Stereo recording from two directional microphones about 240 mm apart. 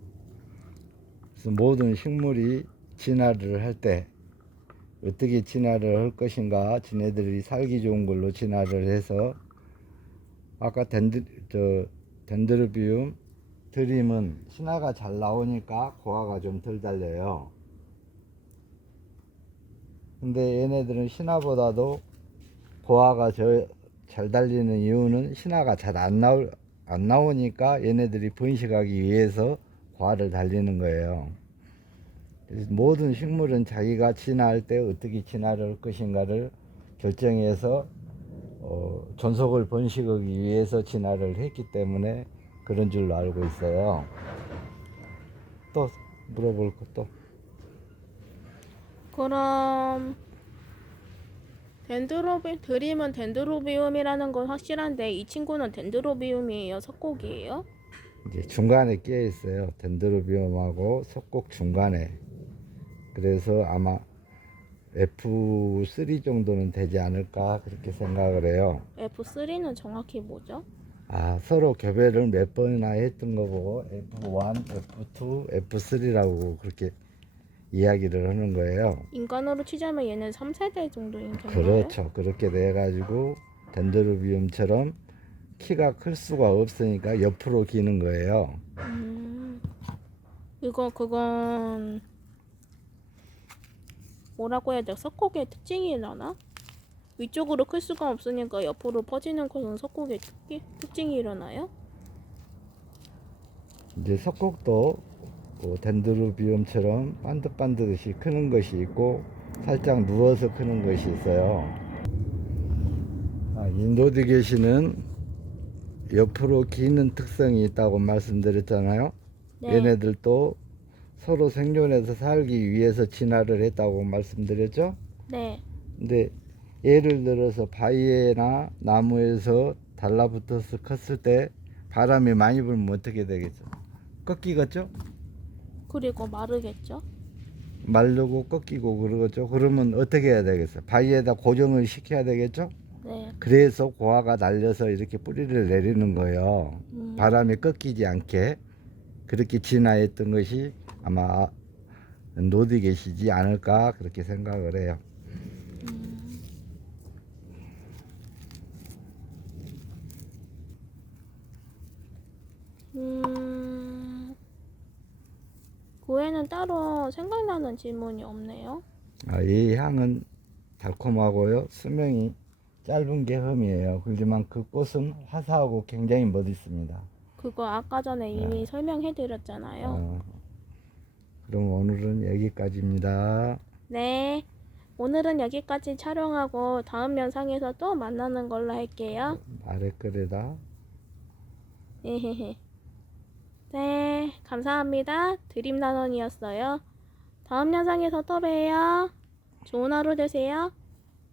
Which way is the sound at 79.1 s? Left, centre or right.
Centre.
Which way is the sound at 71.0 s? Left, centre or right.
Right.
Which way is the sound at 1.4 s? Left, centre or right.
Right.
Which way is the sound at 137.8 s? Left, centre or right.
Right.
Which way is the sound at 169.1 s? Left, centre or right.
Right.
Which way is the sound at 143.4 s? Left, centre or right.
Right.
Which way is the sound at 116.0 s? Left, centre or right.
Right.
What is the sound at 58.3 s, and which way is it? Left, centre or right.
Speech, right.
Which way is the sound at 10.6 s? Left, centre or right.
Right.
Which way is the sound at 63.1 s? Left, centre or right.
Right.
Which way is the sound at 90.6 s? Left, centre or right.
Centre.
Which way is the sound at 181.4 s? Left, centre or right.
Right.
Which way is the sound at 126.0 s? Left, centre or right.
Right.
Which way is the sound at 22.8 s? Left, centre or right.
Right.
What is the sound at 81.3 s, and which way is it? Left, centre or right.
Speech, right.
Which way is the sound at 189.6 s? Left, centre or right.
Right.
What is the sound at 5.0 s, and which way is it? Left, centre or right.
Speech, right.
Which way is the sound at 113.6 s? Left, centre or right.
Right.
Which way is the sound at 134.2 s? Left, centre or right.
Right.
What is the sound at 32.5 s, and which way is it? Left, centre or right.
Speech, right.